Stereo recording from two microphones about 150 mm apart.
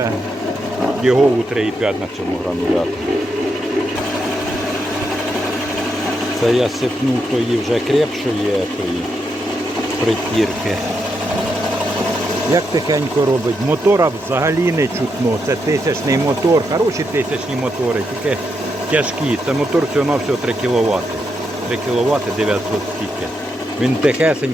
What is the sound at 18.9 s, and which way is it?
Speech, 5° right (ahead or behind).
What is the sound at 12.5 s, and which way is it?
Speech, 25° right (ahead or behind).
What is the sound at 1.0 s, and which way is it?
Speech, 5° right (ahead or behind).